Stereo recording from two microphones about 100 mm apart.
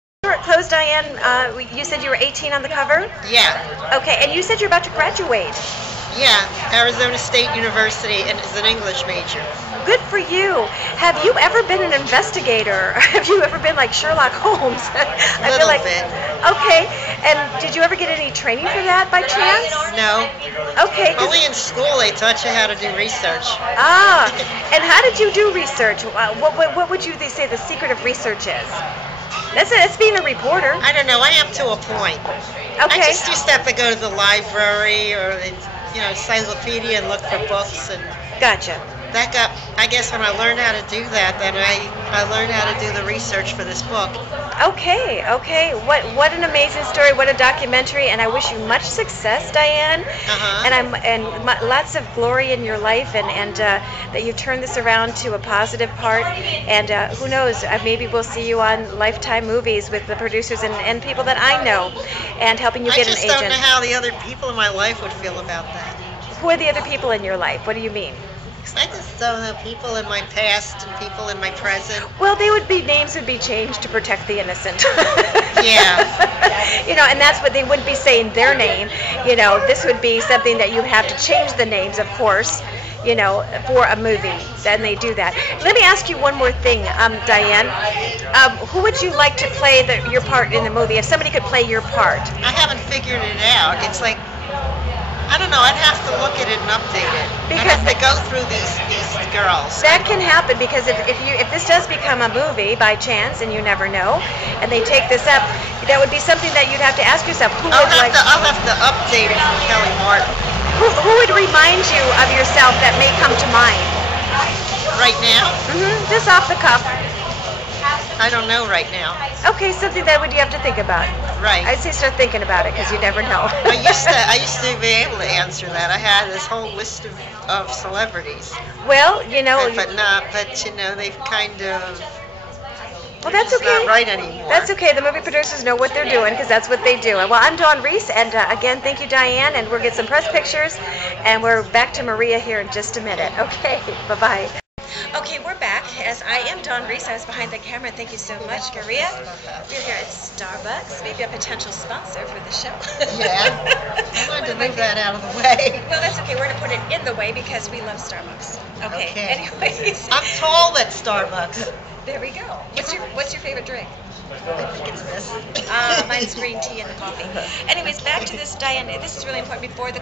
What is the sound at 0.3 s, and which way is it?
Speech, 5° left (ahead or behind).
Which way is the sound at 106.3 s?
10° left (ahead or behind).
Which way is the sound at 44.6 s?
5° left (ahead or behind).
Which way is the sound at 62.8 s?
Centre (ahead or behind).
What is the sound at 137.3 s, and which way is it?
A woman's voice, 20° left (ahead or behind).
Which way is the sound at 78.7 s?
15° left (ahead or behind).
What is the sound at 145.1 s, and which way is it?
A woman's voice, 5° right (ahead or behind).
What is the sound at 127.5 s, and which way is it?
A woman's voice, centre (ahead or behind).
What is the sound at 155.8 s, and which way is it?
A woman's voice, 5° right (ahead or behind).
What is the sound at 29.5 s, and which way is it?
A woman's voice, 5° left (ahead or behind).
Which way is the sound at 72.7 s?
30° left (ahead or behind).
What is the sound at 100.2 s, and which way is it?
A woman's voice, 20° left (ahead or behind).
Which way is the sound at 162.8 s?
5° right (ahead or behind).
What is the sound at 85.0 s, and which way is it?
A woman's voice, 10° left (ahead or behind).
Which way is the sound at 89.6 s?
15° left (ahead or behind).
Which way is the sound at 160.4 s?
10° left (ahead or behind).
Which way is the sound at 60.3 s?
5° left (ahead or behind).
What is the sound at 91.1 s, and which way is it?
A woman's voice, 20° left (ahead or behind).